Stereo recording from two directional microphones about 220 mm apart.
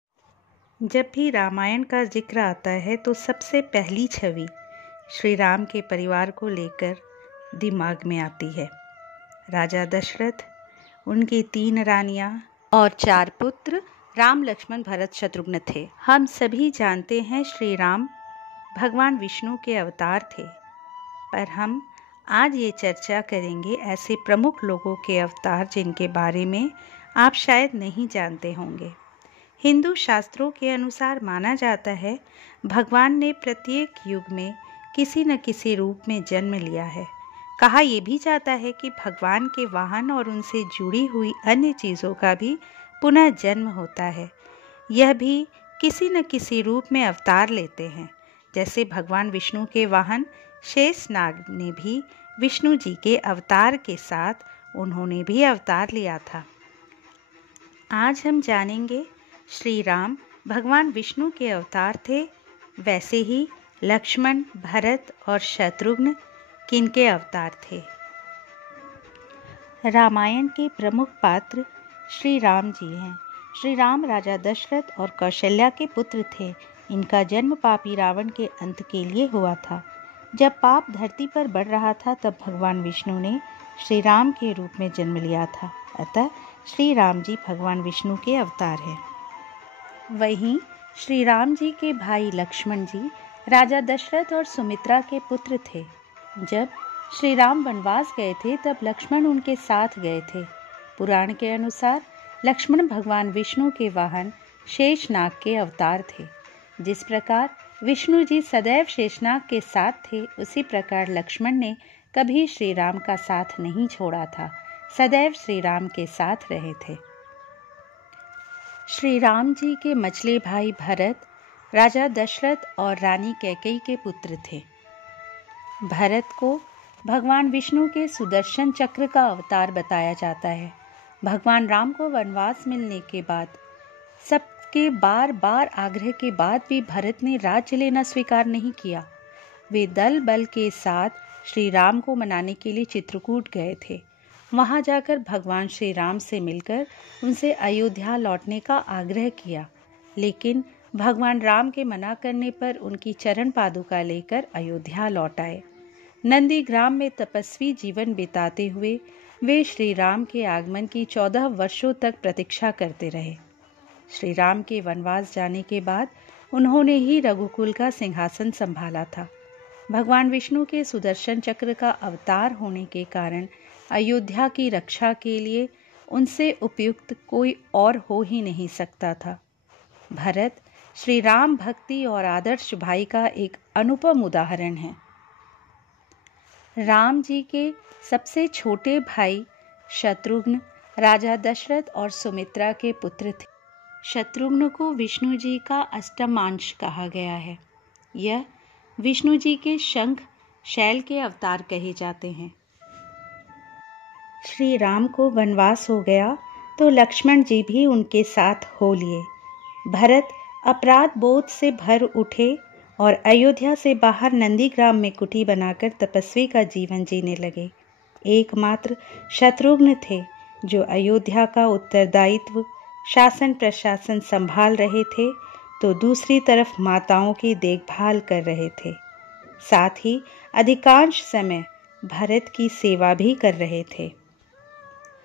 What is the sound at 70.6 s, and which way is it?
Speech, 45° left (ahead or behind).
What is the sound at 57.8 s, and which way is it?
Speech, 50° left (ahead or behind).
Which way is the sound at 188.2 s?
40° left (ahead or behind).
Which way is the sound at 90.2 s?
35° left (ahead or behind).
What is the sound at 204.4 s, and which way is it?
A woman's voice, 40° left (ahead or behind).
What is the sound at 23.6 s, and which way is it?
A woman's voice, 50° left (ahead or behind).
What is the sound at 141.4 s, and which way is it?
A woman's voice, 40° left (ahead or behind).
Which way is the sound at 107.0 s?
30° left (ahead or behind).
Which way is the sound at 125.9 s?
40° left (ahead or behind).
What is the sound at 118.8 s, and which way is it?
Speech, 40° left (ahead or behind).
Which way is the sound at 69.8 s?
50° left (ahead or behind).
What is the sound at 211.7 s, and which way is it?
Speech, 40° left (ahead or behind).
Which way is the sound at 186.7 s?
40° left (ahead or behind).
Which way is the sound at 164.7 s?
40° left (ahead or behind).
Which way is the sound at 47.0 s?
50° left (ahead or behind).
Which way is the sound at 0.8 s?
50° left (ahead or behind).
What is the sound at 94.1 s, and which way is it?
Speech, 30° left (ahead or behind).